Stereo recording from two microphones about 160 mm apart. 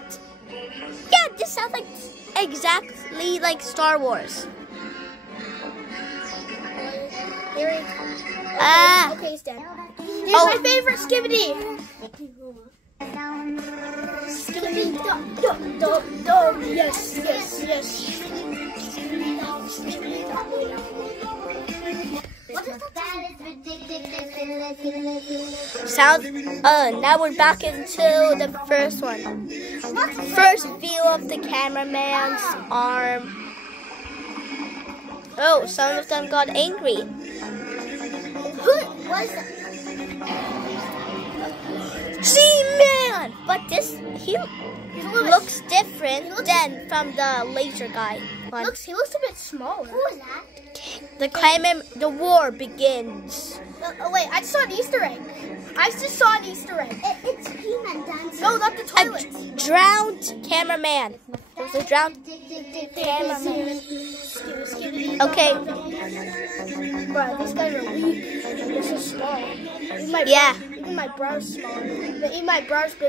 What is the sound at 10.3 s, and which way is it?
A child's voice, 5° left (ahead or behind).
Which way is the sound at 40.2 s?
20° right (ahead or behind).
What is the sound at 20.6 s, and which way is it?
Music, 35° right (ahead or behind).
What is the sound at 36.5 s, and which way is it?
Speech, 5° left (ahead or behind).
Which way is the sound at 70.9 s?
20° left (ahead or behind).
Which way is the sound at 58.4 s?
5° left (ahead or behind).